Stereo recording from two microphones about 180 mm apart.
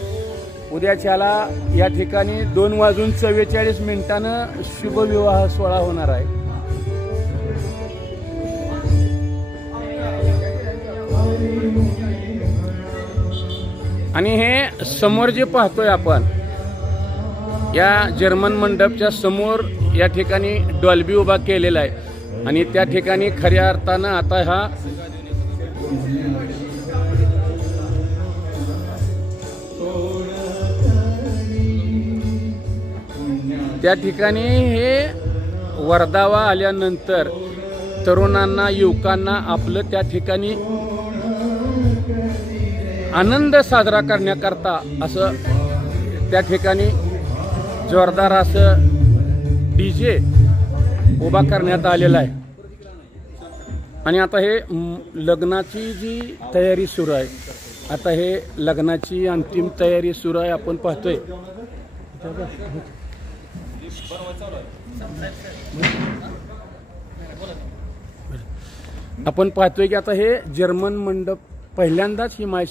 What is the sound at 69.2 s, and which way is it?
Speech, 5° left (ahead or behind).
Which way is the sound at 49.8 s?
5° left (ahead or behind).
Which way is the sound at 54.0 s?
5° left (ahead or behind).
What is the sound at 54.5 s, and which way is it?
Speech, 10° left (ahead or behind).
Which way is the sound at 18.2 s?
5° left (ahead or behind).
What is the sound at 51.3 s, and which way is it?
A man's voice, 5° left (ahead or behind).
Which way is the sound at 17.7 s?
10° left (ahead or behind).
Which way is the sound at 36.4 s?
Centre (ahead or behind).